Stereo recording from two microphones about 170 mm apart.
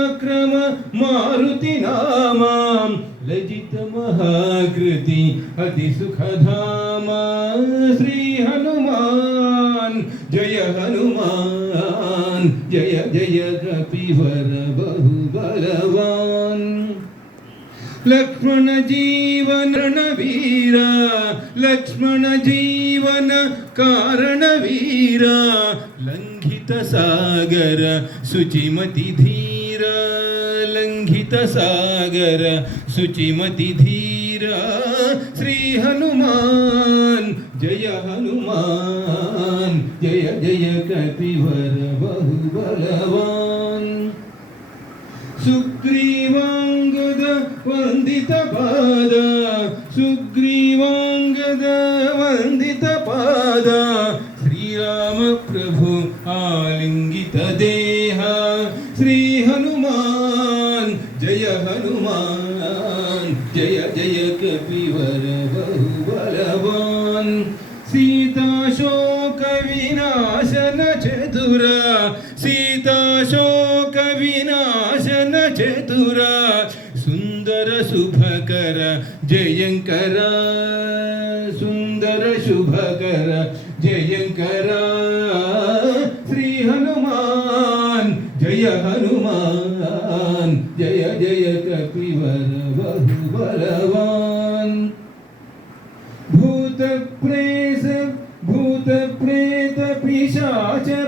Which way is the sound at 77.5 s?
50° right (ahead or behind).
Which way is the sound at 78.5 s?
50° right (ahead or behind).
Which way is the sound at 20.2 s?
65° right (ahead or behind).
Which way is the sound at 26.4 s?
55° right (ahead or behind).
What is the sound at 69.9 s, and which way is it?
Singing, 60° right (ahead or behind).